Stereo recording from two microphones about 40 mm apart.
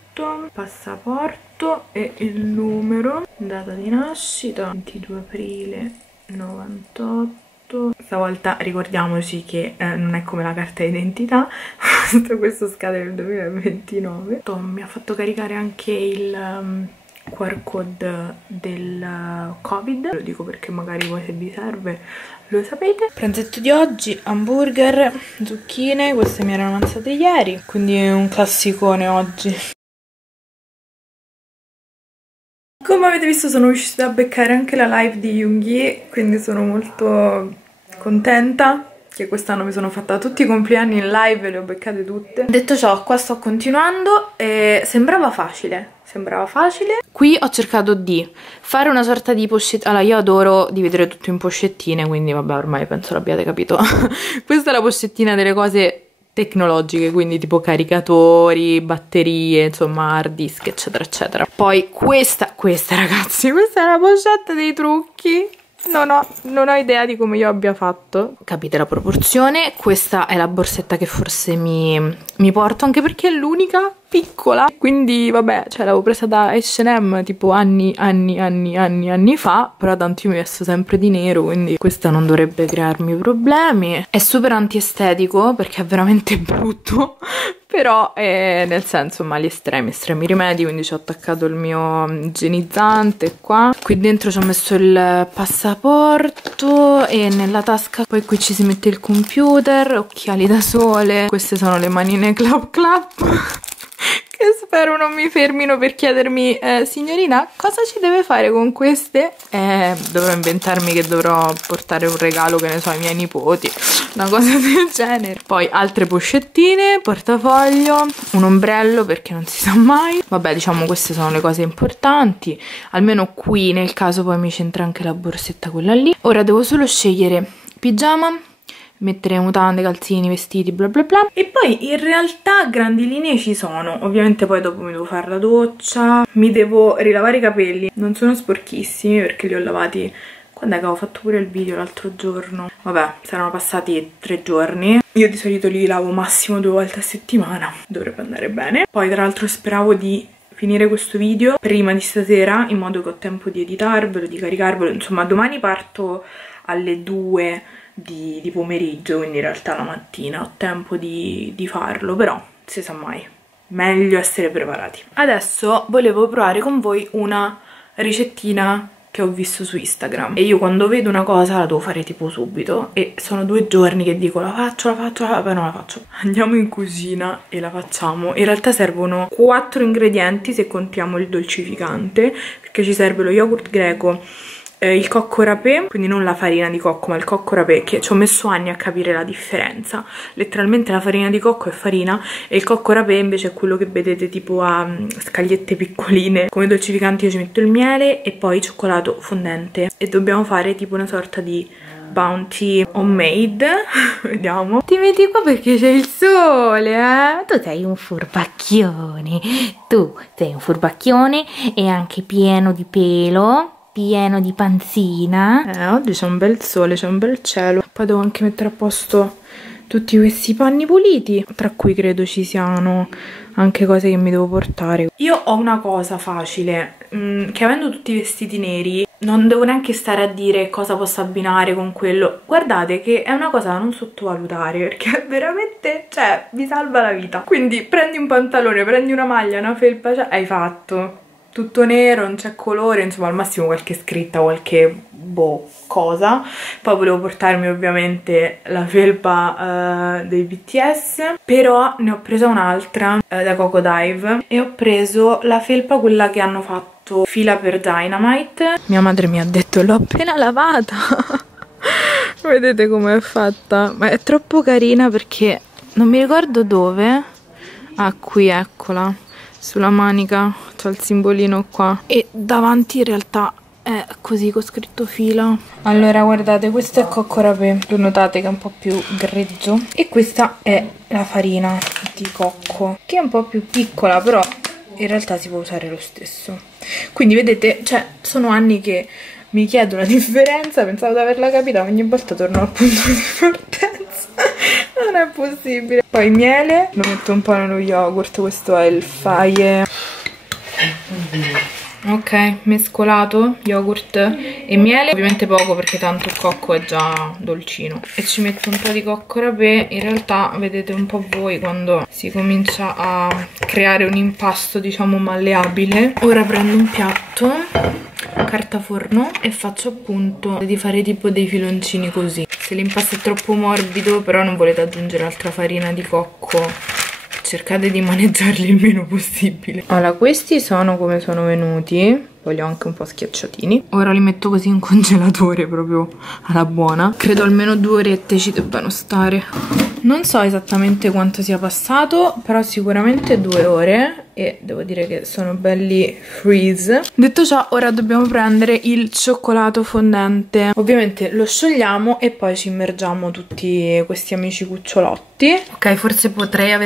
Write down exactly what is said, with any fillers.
passaporto e il numero, data di nascita ventidue aprile novantotto. Stavolta ricordiamoci che eh, non è come la carta d'identità, questo scade nel duemilaventinove. Mi ha fatto caricare anche il um, Q R code del Covid, lo dico perché magari voi se vi serve lo sapete. Pranzetto di oggi: hamburger, zucchine, queste mi erano avanzate ieri, quindi è un classicone oggi. Come avete visto sono riuscita a beccare anche la live di Yoongi, quindi sono molto contenta che quest'anno mi sono fatta tutti i compleanni in live e le ho beccate tutte. Detto ciò, qua sto continuando e sembrava facile, sembrava facile. Qui ho cercato di fare una sorta di pochette. Allora, io adoro dividere tutto in pochettine, quindi vabbè, ormai penso l'abbiate capito. Questa è la pochettina delle cose tecnologiche, quindi tipo caricatori, batterie, insomma hard disk eccetera eccetera. Poi questa, questa ragazzi, questa è la pochette dei trucchi. Non ho, non ho idea di come io abbia fatto, capite la proporzione. Questa è la borsetta che forse mi, mi porto, anche perché è l'unica piccola, quindi vabbè, cioè l'avevo presa da H and M tipo anni, anni, anni, anni, anni fa, però tanto io mi vesto sempre di nero, quindi questa non dovrebbe crearmi problemi. È super antiestetico perché è veramente brutto, però è nel senso, ma gli estremi, estremi rimedi, quindi ci ho attaccato il mio igienizzante qua. Qui dentro ci ho messo il passaporto e nella tasca poi qui ci si mette il computer, occhiali da sole, queste sono le manine clap clap. Che spero non mi fermino per chiedermi eh, signorina, cosa ci deve fare con queste? Eh, dovrò inventarmi che dovrò portare un regalo, che ne so, ai miei nipoti, una cosa del genere. Poi altre pochettine, portafoglio, un ombrello perché non si sa mai. Vabbè, diciamo queste sono le cose importanti, almeno qui nel caso poi mi c'entra anche la borsetta quella lì. Ora devo solo scegliere pigiama, mettere mutande, calzini, vestiti, bla bla bla. E poi in realtà grandi linee ci sono. Ovviamente poi dopo mi devo fare la doccia, mi devo rilavare i capelli. Non sono sporchissimi perché li ho lavati quando è che avevo fatto pure il video l'altro giorno. Vabbè, saranno passati tre giorni. Io di solito li lavo massimo due volte a settimana, dovrebbe andare bene. Poi tra l'altro speravo di finire questo video prima di stasera, in modo che ho tempo di editarvelo, di caricarvelo. Insomma, domani parto alle due Di, di pomeriggio, quindi in realtà la mattina ho tempo di, di farlo, però si sa mai, meglio essere preparati. Adesso volevo provare con voi una ricettina che ho visto su Instagram, e io quando vedo una cosa la devo fare tipo subito, e sono due giorni che dico la faccio, la faccio, la... poi non la faccio. Andiamo in cucina e la facciamo. In realtà servono quattro ingredienti se contiamo il dolcificante, perché ci serve lo yogurt greco, Eh, il cocco rapé, quindi non la farina di cocco ma il cocco rapé, che ci ho messo anni a capire la differenza. letteralmente la farina di cocco è farina e il cocco rapé invece è quello che vedete tipo a scagliette piccoline. Come dolcificante io ci metto il miele e poi cioccolato fondente e dobbiamo fare tipo una sorta di Bounty homemade. Vediamo. Ti metti qua perché c'è il sole, eh? Tu sei un furbacchione, tu sei un furbacchione e anche pieno di pelo, pieno di panzina. Eh, oggi c'è un bel sole, c'è un bel cielo. Poi devo anche mettere a posto tutti questi panni puliti, tra cui credo ci siano anche cose che mi devo portare. Io ho una cosa facile, mh, che avendo tutti i vestiti neri non devo neanche stare a dire cosa posso abbinare con quello. Guardate che è una cosa da non sottovalutare, perché veramente, cioè, vi salva la vita. Quindi prendi un pantalone, prendi una maglia, una felpa, cioè, hai fatto. Tutto nero, non c'è colore, insomma al massimo qualche scritta, qualche boh, cosa. Poi volevo portarmi ovviamente la felpa uh, dei B T S, però ne ho presa un'altra uh, da Coco Dive e ho preso la felpa quella che hanno fatto fila per Dynamite. Mia madre mi ha detto l'ho appena lavata. Vedete com'è fatta? Ma è troppo carina perché non mi ricordo dove. Ah, qui, eccola. Sulla manica c'è il simbolino qua e davanti in realtà è così con scritto fila. Allora guardate, questo è cocco rapé, lo notate che è un po' più grezzo, e questa è la farina di cocco che è un po' più piccola, però in realtà si può usare lo stesso. Quindi vedete, cioè sono anni che mi chiedo la differenza, pensavo di averla capita, ogni volta torno al punto di partenza. Non è possibile. Poi miele, lo metto un po' nello yogurt, questo è il Faye. Ok, mescolato yogurt e miele, ovviamente poco perché tanto il cocco è già dolcino. E ci metto un po' di cocco rapé. In realtà vedete un po' voi quando si comincia a creare un impasto diciamo malleabile. Ora prendo un piatto, carta forno, e faccio appunto di fare tipo dei filoncini così. Se l'impasto è troppo morbido però non volete aggiungere altra farina di cocco, cercate di maneggiarli il meno possibile. Allora, questi sono come sono venuti, poi li ho anche un po' schiacciatini. Ora li metto così in congelatore proprio alla buona. Credo almeno due orette ci debbano stare. Non so esattamente quanto sia passato, però sicuramente due ore e devo dire che sono belli freeze. Detto ciò, ora dobbiamo prendere il cioccolato fondente. Ovviamente lo sciogliamo e poi ci immergiamo tutti questi amici cucciolotti. Ok, forse potrei aver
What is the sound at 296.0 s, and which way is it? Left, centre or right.
A woman's voice, centre.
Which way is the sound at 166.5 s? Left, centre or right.
Centre.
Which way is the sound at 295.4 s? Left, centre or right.
Right.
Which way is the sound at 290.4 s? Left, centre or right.
Centre.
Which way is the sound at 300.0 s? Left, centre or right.
Centre.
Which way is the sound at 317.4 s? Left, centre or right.
Centre.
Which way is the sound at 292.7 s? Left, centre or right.
Centre.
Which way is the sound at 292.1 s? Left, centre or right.
Right.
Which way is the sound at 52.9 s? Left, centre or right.
Centre.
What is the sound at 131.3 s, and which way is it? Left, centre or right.
Speech, centre.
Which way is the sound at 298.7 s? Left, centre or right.
Centre.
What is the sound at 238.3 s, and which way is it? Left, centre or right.
Speech, centre.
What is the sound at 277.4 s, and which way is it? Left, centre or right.
Speech, centre.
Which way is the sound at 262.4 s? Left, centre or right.
Centre.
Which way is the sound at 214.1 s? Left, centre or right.
Centre.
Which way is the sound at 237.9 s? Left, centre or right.
Centre.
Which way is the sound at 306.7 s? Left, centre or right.
Centre.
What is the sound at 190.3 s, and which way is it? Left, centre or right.
A woman's voice, centre.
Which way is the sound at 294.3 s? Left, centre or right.
Right.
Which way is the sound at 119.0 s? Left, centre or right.
Centre.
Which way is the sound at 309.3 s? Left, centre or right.
Centre.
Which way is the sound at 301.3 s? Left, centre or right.
Centre.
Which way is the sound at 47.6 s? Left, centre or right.
Centre.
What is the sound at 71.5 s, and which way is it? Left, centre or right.
Speech, centre.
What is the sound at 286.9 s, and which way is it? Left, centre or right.
A woman's voice, centre.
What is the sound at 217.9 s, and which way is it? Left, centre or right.
Speech, centre.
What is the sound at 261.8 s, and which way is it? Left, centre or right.
Gasp, centre.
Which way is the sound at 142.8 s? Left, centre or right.
Centre.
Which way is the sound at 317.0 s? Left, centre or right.
Centre.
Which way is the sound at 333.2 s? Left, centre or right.
Centre.